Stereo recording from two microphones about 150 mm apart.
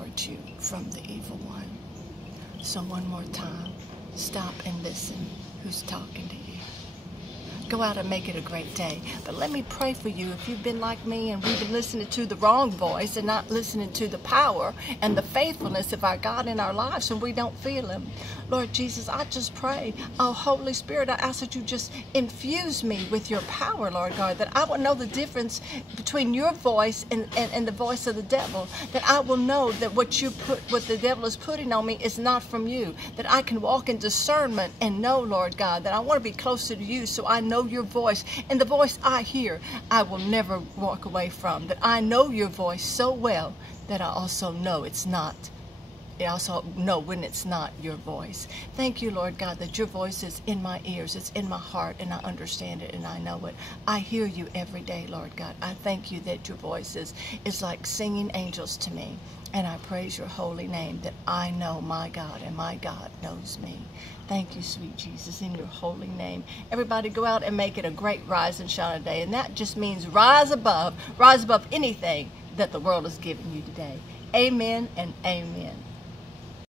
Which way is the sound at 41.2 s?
10° right (ahead or behind).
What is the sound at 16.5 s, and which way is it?
A woman's voice, 20° right (ahead or behind).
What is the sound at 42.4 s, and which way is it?
Speech, 25° right (ahead or behind).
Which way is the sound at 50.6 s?
10° right (ahead or behind).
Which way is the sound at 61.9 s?
20° right (ahead or behind).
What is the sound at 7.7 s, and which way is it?
A woman's voice, 25° right (ahead or behind).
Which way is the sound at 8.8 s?
5° right (ahead or behind).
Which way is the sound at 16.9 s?
5° right (ahead or behind).